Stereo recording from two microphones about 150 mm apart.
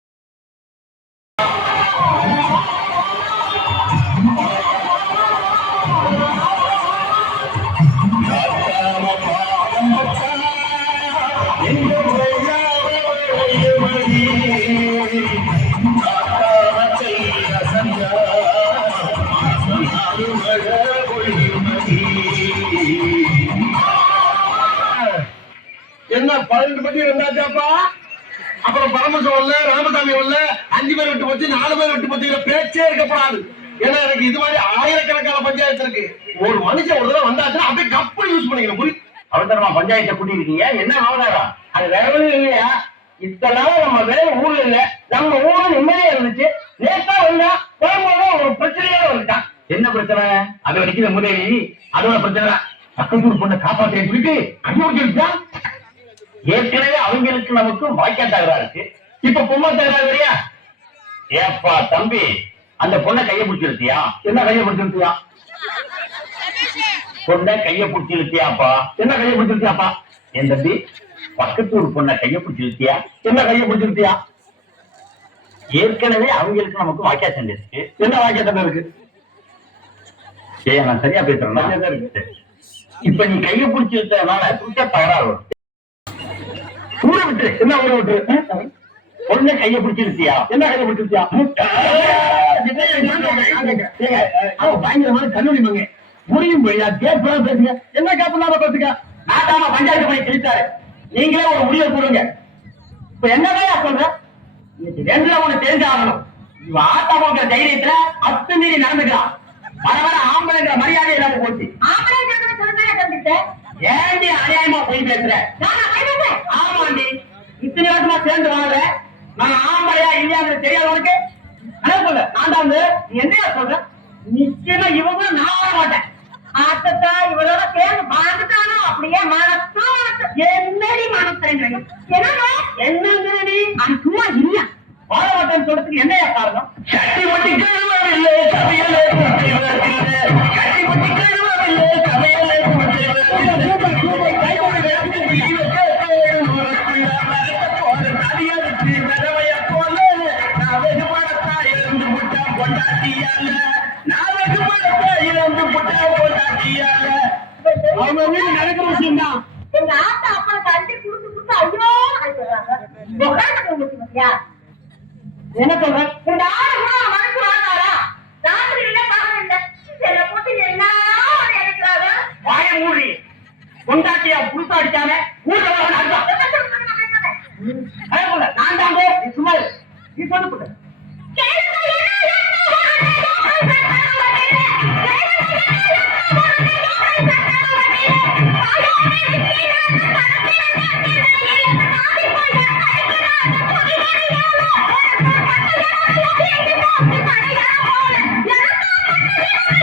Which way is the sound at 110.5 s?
65° left (ahead or behind).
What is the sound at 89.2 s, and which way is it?
A man's voice, 55° left (ahead or behind).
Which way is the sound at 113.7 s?
65° left (ahead or behind).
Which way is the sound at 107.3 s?
65° left (ahead or behind).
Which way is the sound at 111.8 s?
65° left (ahead or behind).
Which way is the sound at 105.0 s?
65° left (ahead or behind).